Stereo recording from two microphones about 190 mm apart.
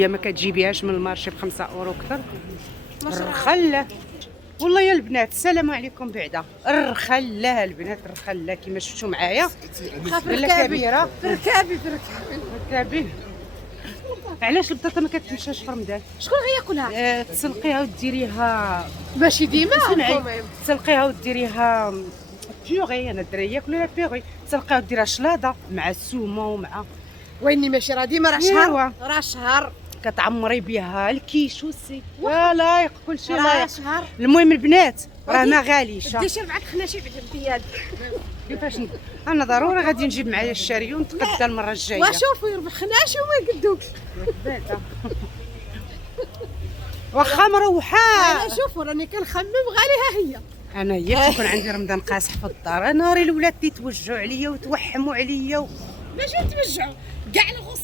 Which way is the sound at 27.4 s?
20° right (ahead or behind).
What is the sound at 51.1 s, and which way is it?
Speech, 35° right (ahead or behind).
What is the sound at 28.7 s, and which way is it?
Speech, centre (ahead or behind).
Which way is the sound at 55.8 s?
70° right (ahead or behind).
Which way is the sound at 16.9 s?
5° left (ahead or behind).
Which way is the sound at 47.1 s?
Centre (ahead or behind).